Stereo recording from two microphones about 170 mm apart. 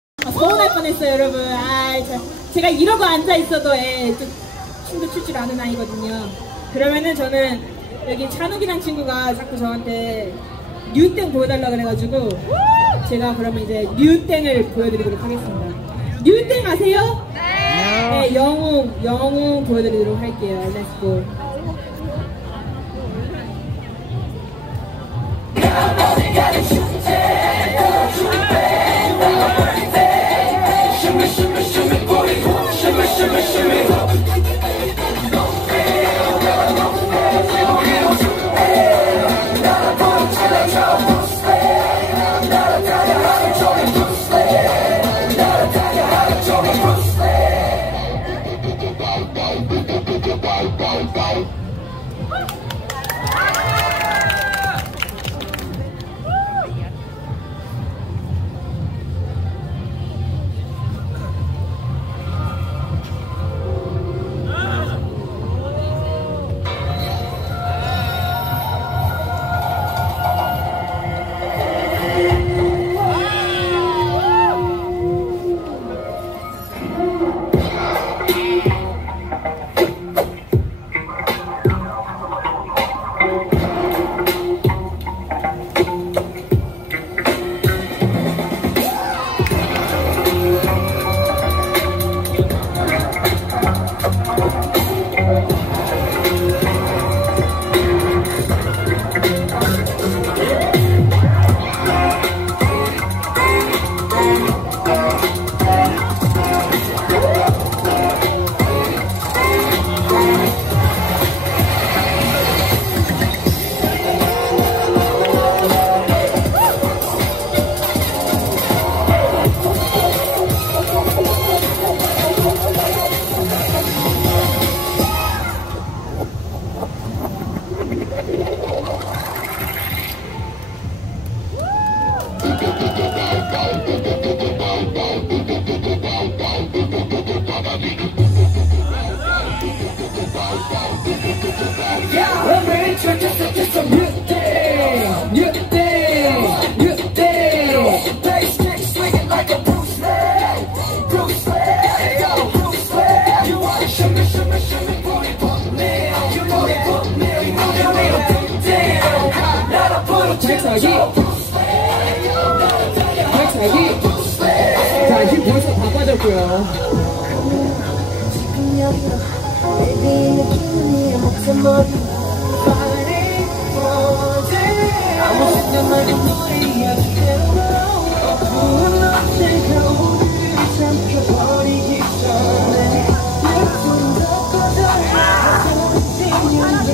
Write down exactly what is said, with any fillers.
아, 서운할 뻔했어요, 여러분. 아, 제가 이러고 앉아 있어도 애 좀 춤도 출 줄 아는 아이거든요. 그러면은 저는 여기 찬욱이란 친구가 자꾸 저한테 뉴땡 보여달라 그래가지고 제가 그러면 이제 뉴땡을 보여드리도록 하겠습니다. 뉴땡 아세요? 네. 네, 영웅, 영웅 보여드리도록 할게요. 렛츠고. 백사기 백사기 자, 힘 벌써 다 빠졌고요. 아무 생각 말이 뭐야 부은 너체가 우리를 삼켜버리기 전에 예쁜 더 꺼져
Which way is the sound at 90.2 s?
20° right (ahead or behind).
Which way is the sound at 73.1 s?
30° right (ahead or behind).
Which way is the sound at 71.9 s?
20° right (ahead or behind).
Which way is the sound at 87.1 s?
15° right (ahead or behind).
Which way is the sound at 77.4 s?
20° right (ahead or behind).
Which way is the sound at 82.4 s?
20° right (ahead or behind).